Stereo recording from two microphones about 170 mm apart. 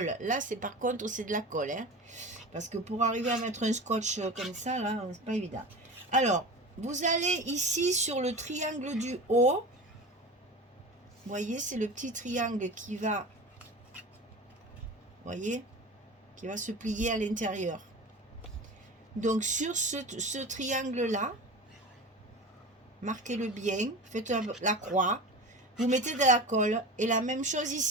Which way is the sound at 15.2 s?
45° right (ahead or behind).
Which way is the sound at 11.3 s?
45° right (ahead or behind).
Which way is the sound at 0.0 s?
45° right (ahead or behind).